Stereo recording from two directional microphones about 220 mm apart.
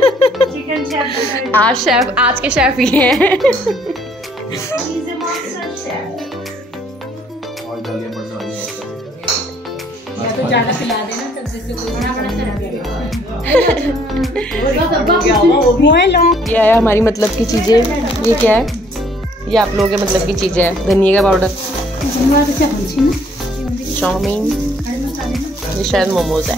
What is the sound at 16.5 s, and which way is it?
Speech, 10° left (ahead or behind).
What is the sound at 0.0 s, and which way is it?
Music, 25° left (ahead or behind).